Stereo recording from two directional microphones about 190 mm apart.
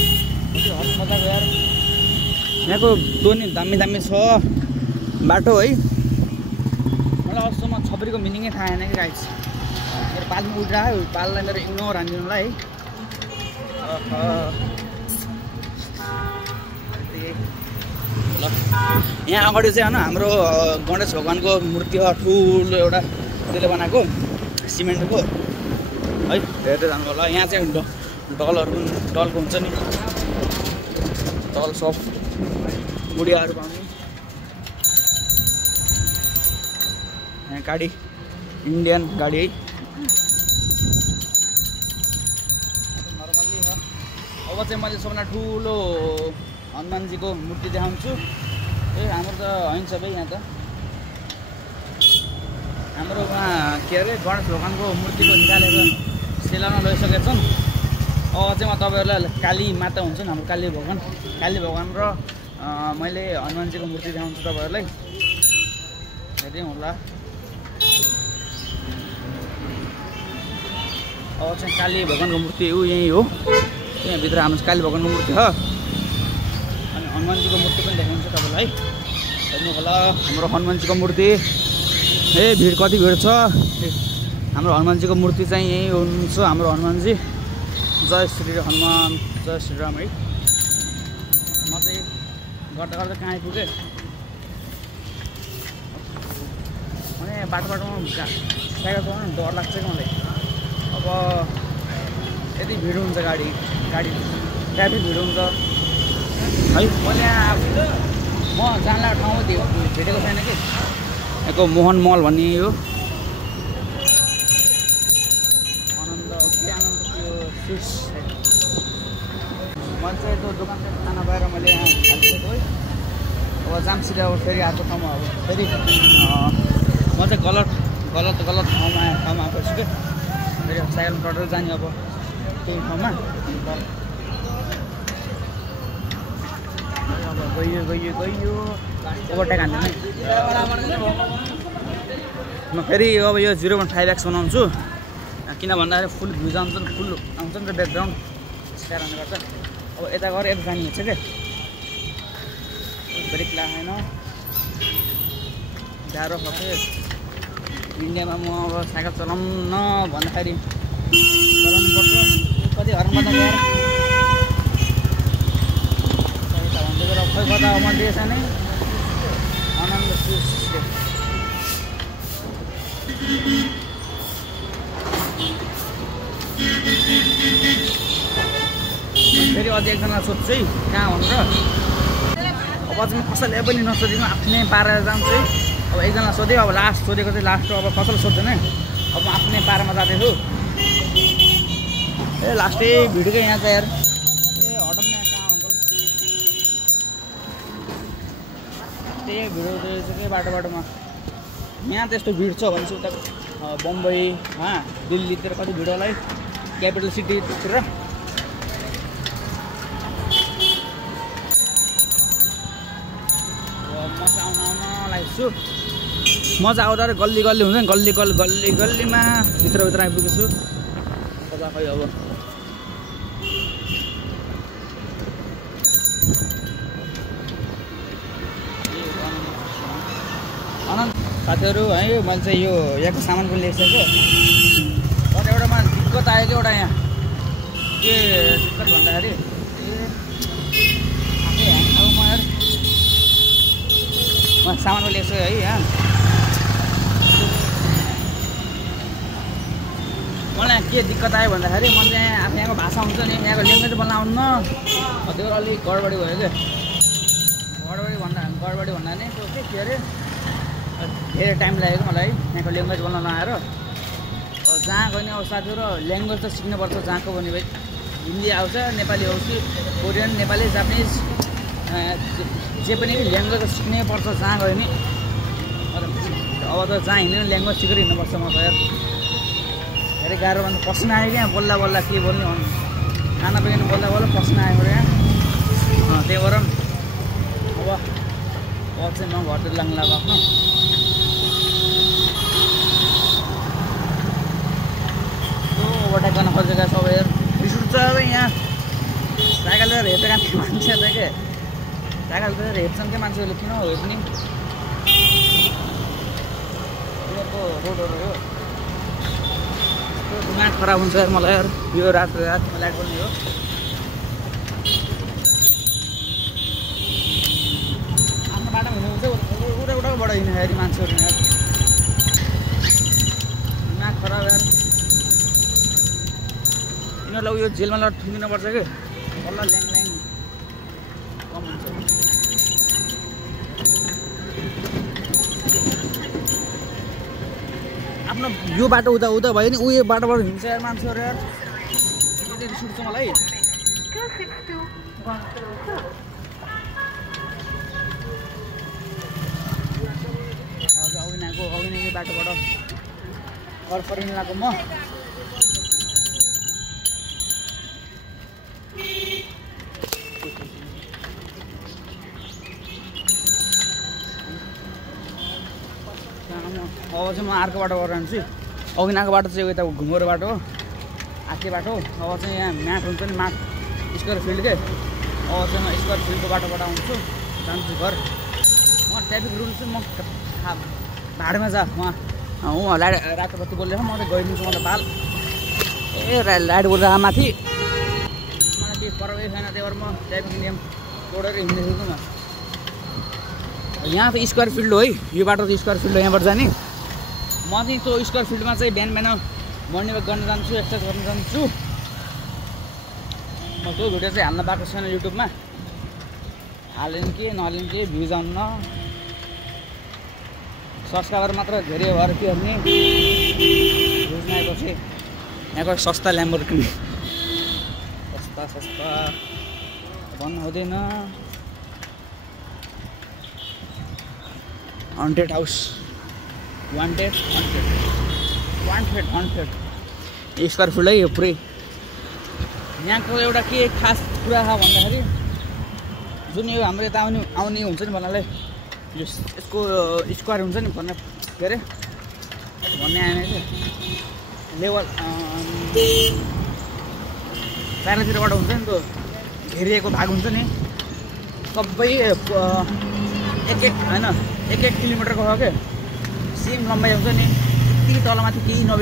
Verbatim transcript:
यहाँको दोनी दामी दामी छ बाटो है। मलाई अझसम्म छपरीको मिनिङै थाहा छैन कि गाइस। मेरो पालमा उठिरहेको पाललाई मेरो इग्नोर हानिदिनुलाई है। यहाँ अगाडि चाहिँ होइन हाम्रो गणेश भगवानको मूर्ति हो, ठुलो एउटा त्यसले बनाएको सिमेन्टको है। हेर्दै जानु होला। यहाँ चाहिँ डलहरू डलको हुन्छ नि, डल सब गुडियाहरू पाउने। यहाँ गाडी इन्डियन गाडी है। नर्मल्ली छ। अब चाहिँ मैले सबभन्दा ठुलो हनुमानजीको मूर्ति देखाउँछु। ए हाम्रो त होइन सबै यहाँ त हाम्रो उहाँ के अरे गणेश भगवानको मूर्तिको निकालेर सेलामा लगिसकेका छन्। अब चाहिँ म तपाईँहरूलाई काली माता हुन्छ नि हाम्रो काली भगवान काली भगवान र मैले हनुमानजीको मूर्ति देखाउँछु तपाईँहरूलाई। हेर्दै होला। अब चाहिँ काली भगवानको मूर्ति ऊ यहीँ हो, यहाँभित्र हाम्रो काली भगवानको मूर्ति हो। अनि हनुमानजीको मूर्ति पनि देखाउँछु तपाईँलाई। हेर्नु होला हाम्रो हनुमानजीको मूर्ति। ए भिड कति भिड छ। हाम्रो हनुमानजीको मूर्ति चाहिँ यहीँ हुनुहुन्छ हाम्रो हनुमानजी। जय श्री हनुमान, जय श्री राम है। म चाहिँ गर्दा गर्दा कहाँ आइपुगेँ। अनि बाटो बाटोमा साइकल चलाउनु डर लाग्छ कि मलाई। अब यति भिड हुन्छ गाडी गाडी ट्राफिक भिड हुन्छ है। मैले यहाँ म जान लागेको ठाउँमा त्यो भेटेको छैन कि। यहाँको मोहन मल भन्ने यो आनन्द के आनन्द त्यो स्विट्स मैले चाहिँ त्यो दोकान चाहिँ खाना भएर मैले यहाँ हालिदिएको है। अब जामसित अब फेरि आएको ठाउँमा अब फेरि म चाहिँ गलत गलत गलत ठाउँमा ठाउँमा आएपछि कि फेरि साइकल टटेर जाने अब केही ठाउँमा। अब गइयो गइयो गइयो ओभरटेक हान्दिनँ म फेरि। अब यो जिरो पोइन्ट फाइभ एक्स बनाउँछु किन भन्दाखेरि फुल भ्युज आउँछ फुल आउँछ नि त ब्याकग्राउन्ड त्यस कारणले गर्दा। अब यता गएर यता जाने हुन्छ क्या। ब्रेक लागेन गाह्रो खप्यो। इन्डियामा म अब साइकल चलाउन भन्दाखेरि चलाउनु पर्छ। कति हर्न गर्दा गएर खै कता मनदेश नै आनन्द सुस्ले फेरि अझै एकजना सोध्छु है कहाँ भनेर। अब चाहिँ म कसैले पनि नसोधेको आफ्नै पारेर जान्छु है। अब एकजना सोधेँ अब लास्ट सोधेको चाहिँ लास्ट अब कसैले सोध्दैन। अब म आफ्नै पारामा जाँदैछु। ए लास्टै भिडियोकै यहाँ चाहिँ यार। ए हटम न कहाँ अङ्कल त्यही भिडियो रहेछ कि बाटो बाटोमा। यहाँ त्यस्तो भिड छ भने चाहिँ उता बम्बई दिल्लीतिर कति भिड होला है, क्यापिटल सिटीतिर। म चाहिँ आउन आउन लागेको छु। म चाहिँ आउँदा गल्ली गल्ली हुन्छ नि गल्ली गल्ली गल्ली गल्लीमा भित्र भित्र आइपुगेको छु। कता खै अब साथीहरु है मैले चाहिँ यो यहाँको सामान पनि ल्याइसकेको तर एउटामा दिक्कत आयो एउटा यहाँ के दिक्कत भन्दाखेरि ए आफै ह्याङ खाऊ म यार म सामान पनि ल्याइसकेँ है यहाँ मलाई के दिक्कत आयो भन्दाखेरि म चाहिँ आफ्नो यहाँको भाषा हुन्छ नि यहाँको ल्याङ्ग्वेज बोल्न आउन्न त्यो अलिक गडबडी भयो क्या गडबडी भन्दा गडबडी भन्दा नि त्यो के के अरे धेरै टाइम लागेको मलाई यहाँको ल्याङ्ग्वेज बोल्न नआएर जहाँ पनि अब साथीहरु ल्याङ्ग्वेज त सिक्नुपर्छ जहाँको पनि भाइ हिन्दी आउँछ नेपाली आउँछ कोरियन नेपाली जापानिज जे पनि ल्याङ्ग्वेज त सिक्नै पर्छ जहाँ गयो नि अब त जहाँ हिँड्ने ल्याङ्ग्वेज सिकेर हिँड्नुपर्छ म त यार धेरै गाह्रो भन्दा पसिना आयो क्या बोल्दा बोल्दा के बोल्ने भन्नु खाना पिना बोल्दा बोल्दा पसिना आयो यहाँ त्यही भएर अब अब चाहिँ म घरतिर लाग्नु लाग्यो आफ्नो ओभरटेक गर्न खोजेका सबैहरू रिस उठ्छ अब यहाँ साइकल लिएर हेर्दै खाने मान्छे त के साइकल लिएर हेर्छन् क्या मान्छेहरूले किन हो पनि यहाँको रोडहरू हो दिमाग खराब हुन्छ यार मलाई यार यो रात रातमा लाइट बल्ने हो आफ्नो बाटोमा हिँड्नुहुन्छ उता उताबाट हिँड्दाखेरि मान्छेहरू यार दिमाग खराब यार यिनीहरूलाई उयो जेलमा लगेर थुनिदिनुपर्छ कि बल्ल ल्याङ ल्याङ कम हुन्छ आफ्नो यो बाटो उता उता भयो नि उयो बाटोबाट हिँड्छ यार मान्छेहरू यार यो चाहिँ रिस उठ्छ मलाई हजुर अघिनाको अघिनाको बाटोबाट घर फर्किन लाग्यो म अब चाहिँ म अर्को बाटो गरेर जान्छु अघिनाको बाटो चाहिँ यता घुमेर बाटो हो आके बाटो अब चाहिँ यहाँ म्याट हुन्छ नि म्याट स्क्वायर फिल्ड के अब चाहिँ म स्क्वायर फिल्डको बाटोबाट आउँछु जान्छु घर म ट्राफिक रुल्स म भाडमा जा म ऊ लाइट रातो बत्ती बोलेर म चाहिँ गइदिन्छु मलाई बाल ए लाइट बोलेर माथि मलाई केही परबै छैन त्यही भएर म ट्राफिक नियम तोडेर हिँड्दैछु म यहाँ त स्क्वायर फिल्ड हो है यो बाटो त स्क्वायर फिल्ड हो यहाँबाट जाने म चाहिँ त्यो स्क्वायर फिल्डमा चाहिँ बिहान बिहान मर्निङ वाक गर्न जान्छु एक्सर्साइज गर्न जान्छु म त्यो भिडियो चाहिँ हाल्न बाटो छैन युट्युबमा हालिन् कि नहालिन् कि भ्युज आउन्न सब्सक्राइबर मात्र धेरै भएर के गर्ने भ्युज नआएपछि यहाँको सस्ता ल्याम्बोर्गिनी सस्ता सस्ता भन्नु हुँदैन hunted house wanted hunted wanted hunted square field है यो पुरै यहाँको एउटा के खास कुरा छ भन्दाखेरि जुन यो हाम्रो यता आउने आउने हुन्छ नि भन्नाले यो यसको स्क्वायर हुन्छ नि भन्ने के अरे भन्ने आएन कि लेभल चारैतिरबाट हुन्छ नि त्यो घेरिएको भाग हुन्छ नि सबै एक एक होइन एक एक किलोमिटरको हो क्या सेम लम्बाइ हुन्छ नि त्यति तलमाथि केही नभए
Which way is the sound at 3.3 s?
40° right (ahead or behind).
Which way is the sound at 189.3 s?
15° left (ahead or behind).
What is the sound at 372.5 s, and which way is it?
Speech, 15° left (ahead or behind).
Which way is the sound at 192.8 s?
35° left (ahead or behind).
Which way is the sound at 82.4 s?
30° right (ahead or behind).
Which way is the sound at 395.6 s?
20° right (ahead or behind).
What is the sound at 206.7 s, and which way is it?
Speech, 30° left (ahead or behind).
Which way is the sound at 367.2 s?
20° left (ahead or behind).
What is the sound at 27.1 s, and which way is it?
Speech, 30° right (ahead or behind).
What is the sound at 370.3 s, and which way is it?
Speech, 20° left (ahead or behind).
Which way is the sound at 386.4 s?
20° right (ahead or behind).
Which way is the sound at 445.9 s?
35° left (ahead or behind).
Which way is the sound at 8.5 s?
15° left (ahead or behind).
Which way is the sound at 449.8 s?
10° left (ahead or behind).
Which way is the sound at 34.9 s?
30° left (ahead or behind).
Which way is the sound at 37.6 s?
10° right (ahead or behind).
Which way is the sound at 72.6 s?
15° right (ahead or behind).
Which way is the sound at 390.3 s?
10° left (ahead or behind).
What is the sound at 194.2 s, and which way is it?
Alarm, 30° left (ahead or behind).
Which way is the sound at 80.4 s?
10° right (ahead or behind).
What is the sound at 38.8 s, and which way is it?
Speech, 20° left (ahead or behind).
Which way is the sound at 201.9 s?
20° left (ahead or behind).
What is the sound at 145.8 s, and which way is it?
Speech, 30° left (ahead or behind).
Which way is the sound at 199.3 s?
30° left (ahead or behind).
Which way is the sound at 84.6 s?
30° right (ahead or behind).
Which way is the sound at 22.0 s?
50° right (ahead or behind).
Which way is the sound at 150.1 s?
15° left (ahead or behind).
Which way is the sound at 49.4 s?
25° left (ahead or behind).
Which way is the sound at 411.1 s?
30° left (ahead or behind).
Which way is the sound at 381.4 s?
20° left (ahead or behind).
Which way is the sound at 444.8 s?
15° left (ahead or behind).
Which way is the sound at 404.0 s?
20° left (ahead or behind).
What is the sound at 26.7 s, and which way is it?
Speech, 10° right (ahead or behind).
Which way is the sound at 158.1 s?
20° left (ahead or behind).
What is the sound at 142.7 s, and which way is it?
Speech, 10° right (ahead or behind).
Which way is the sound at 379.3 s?
20° left (ahead or behind).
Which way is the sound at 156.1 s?
15° left (ahead or behind).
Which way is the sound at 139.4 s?
15° left (ahead or behind).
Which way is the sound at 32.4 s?
Centre (ahead or behind).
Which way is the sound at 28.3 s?
Centre (ahead or behind).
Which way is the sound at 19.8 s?
Centre (ahead or behind).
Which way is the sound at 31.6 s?
20° right (ahead or behind).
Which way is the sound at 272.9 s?
20° left (ahead or behind).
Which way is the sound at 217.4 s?
35° right (ahead or behind).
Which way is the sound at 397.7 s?
30° left (ahead or behind).